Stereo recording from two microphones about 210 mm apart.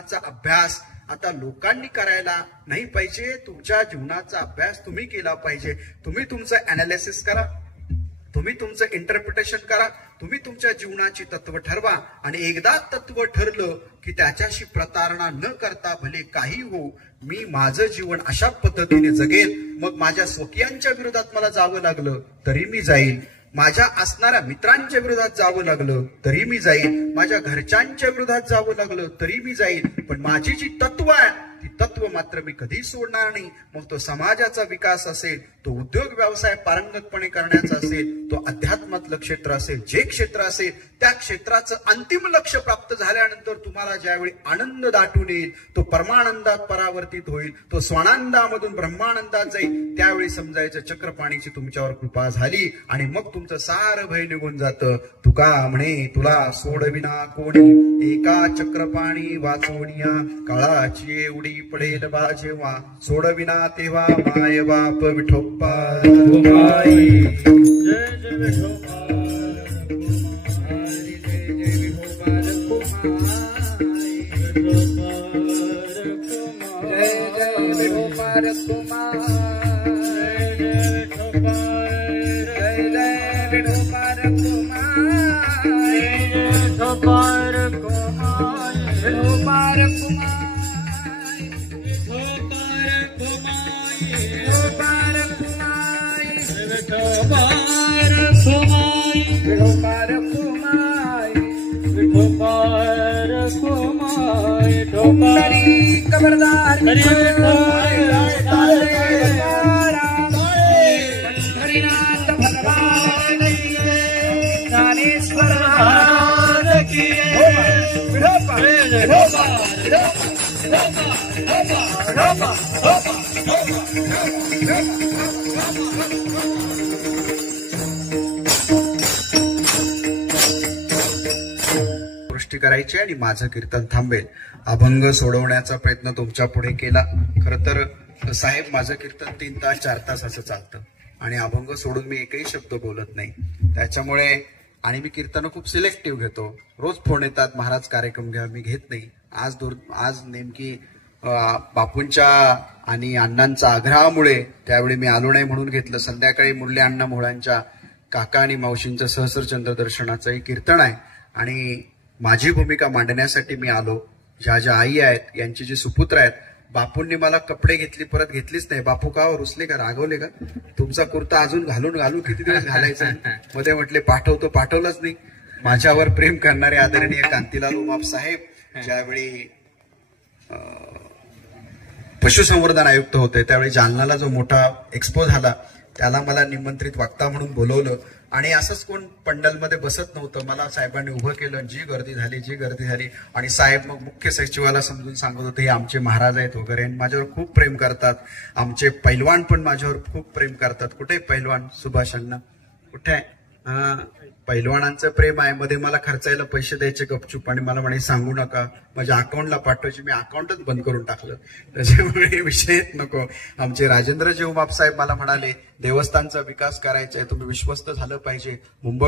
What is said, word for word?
अभ्यास आता लोकांनी करायला नाही पाहिजे, तुमच्या जीवनाचा अभ्यास तुम्ही केला पाहिजे। तुम्ही तुमचं अनालिसिस करा, तुम्ही तुमचं इंटरप्रिटेशन करा, तुम्ही तुमच्या जीवनाची तत्व ठरवा आणि एकदा तत्व ठरलं की त्याच्याशी प्रतारणा न करता भले काही हो, मी माझं जीवन अशा पद्धतीने जगेल। मग माझ्या स्वकीयांच्या विरोधात मला जावं लागलं तरी मी जाईल, माझ्या असणाऱ्या मित्रांच्या विरोधात जावं लागलं तरी मी जाईल, माझ्या घरच्यांच्या विरोधात जावं लागलं तरी मी जाईल, पण माझी जी तत्व आहे ती तत्व मात्र मी कधी सोडणार नाही। मग तो समाजाचा विकास असेल, तो उद्योग व्यवसाय पारंगतपणे करण्याचा असेल, तो अध्यात्मातलं क्षेत्र असेल, जे क्षेत्र असेल त्या क्षेत्राचं अंतिम लक्ष्य प्राप्त झाल्यानंतर तुम्हाला ज्यावेळी आनंद दाटून येईल, तो परमानंदात परावर्तित होईल, तो स्वानंदामधून ब्रह्मानंदात जाईल, त्यावेळी समजायचं चक्रपाणीची तुमच्यावर कृपा झाली आणि मग तुमचं सारं भय निघून जातं। तुका म्हणे तुला सोडविना कोणी, एका चक्रपाणी वाचोनिया, काळाची एवढी पडेल बा जेव्हा, सोडविना तेव्हा माय बाप विठोप्पा माई, जय जय विठोप्पा, खबरदार हरिनाथ भगवान ज्ञानेश्वर की विठोबा विठोबा विठोबा करायची आणि माझं कीर्तन थांबेल। अभंग सोडवण्याचा प्रयत्न तुमच्या पुढे केला। खरं तर साहेब माझं कीर्तन तीन तास चार तास असं चालतं आणि अभंग सोडून मी एकही शब्द बोलत नाही, त्याच्यामुळे आणि मी कीर्तन खूप सिलेक्टिव्ह घेतो। रोज फोन येतात महाराज कार्यक्रम घ्या, मी घेत नाही। आज दूर आज नेमकी बापूंच्या आणि अण्णांच्या आग्रहामुळे त्यावेळी मी आलो नाही म्हणून घेतलं। संध्याकाळी मुरली अण्णा मोहळांच्या काका आणि मावशींचं सहस्रचंद्र दर्शनाचंही कीर्तन आहे आणि माझी भूमिका मांडण्यासाठी मी आलो। ज्या ज्या आई आहेत यांची जी सुपुत्र आहेत, बापूंनी मला कपडे घेतली परत घेतलीच नाही। बापू का रुसले का, रागवले का, तुमचा कुर्ता अजून घालून घालून किती दिवस घालायचा, मध्ये म्हटले पाठवतो, पाठवलंच नाही। माझ्यावर प्रेम करणारे आदरणीय कांतीलाल उमाप साहेब ज्यावेळी पशुसंवर्धन आयुक्त होते त्यावेळी जालनाला जो मोठा एक्सपो झाला त्याला मला निमंत्रित वक्ता म्हणून बोलवलं आणि असंच कोण पंडलमध्ये बसत नव्हतं, मला साहेबांनी उभं केलं। जी गर्दी झाली जी गर्दी झाली आणि साहेब मग मुख्य सचिवाला समजून सांगत होते हे आमचे महाराज आहेत वगैरे, माझ्यावर खूप प्रेम करतात। आमचे पैलवान पण माझ्यावर खूप प्रेम करतात। कुठे पैलवान सुभाष अण्णा कुठे आहे? हा पैलवानांचं प्रेम आहे। मध्ये मला खर्चायला पैसे द्यायचे गपचूप आणि मला म्हणे सांगू नका, माझ्या अकाउंटला पाठवायचे, मी अकाउंटच बंद करून टाकलं, त्याच्यामुळे विषयच नको। आमचे राजेंद्रजी उमाप साहेब मला म्हणाले देवस्थानचा विकास करायचा आहे, तुम्ही विश्वस्त झालं पाहिजे। मुंबई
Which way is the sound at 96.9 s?
55° right (ahead or behind).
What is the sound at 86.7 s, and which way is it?
Music, centre (ahead or behind).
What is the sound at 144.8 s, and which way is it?
Speech, 25° left (ahead or behind).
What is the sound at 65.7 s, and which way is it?
Music, 40° left (ahead or behind).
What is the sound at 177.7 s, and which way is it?
A man's voice, 55° left (ahead or behind).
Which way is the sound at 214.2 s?
10° left (ahead or behind).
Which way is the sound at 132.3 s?
40° left (ahead or behind).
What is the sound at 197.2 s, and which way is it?
A man's voice, 45° left (ahead or behind).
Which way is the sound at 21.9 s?
40° left (ahead or behind).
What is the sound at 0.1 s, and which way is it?
A man's voice, 40° left (ahead or behind).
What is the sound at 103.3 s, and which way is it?
Music, 10° left (ahead or behind).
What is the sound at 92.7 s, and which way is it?
Music, 55° right (ahead or behind).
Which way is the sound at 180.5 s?
50° left (ahead or behind).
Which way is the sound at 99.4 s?
20° right (ahead or behind).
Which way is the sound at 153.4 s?
30° left (ahead or behind).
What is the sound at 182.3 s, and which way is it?
A man's voice, 40° left (ahead or behind).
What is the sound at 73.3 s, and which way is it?
Music, 40° left (ahead or behind).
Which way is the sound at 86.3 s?
25° left (ahead or behind).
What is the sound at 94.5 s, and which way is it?
Music, 60° right (ahead or behind).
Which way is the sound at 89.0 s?
25° right (ahead or behind).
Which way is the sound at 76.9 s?
25° left (ahead or behind).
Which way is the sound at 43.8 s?
40° left (ahead or behind).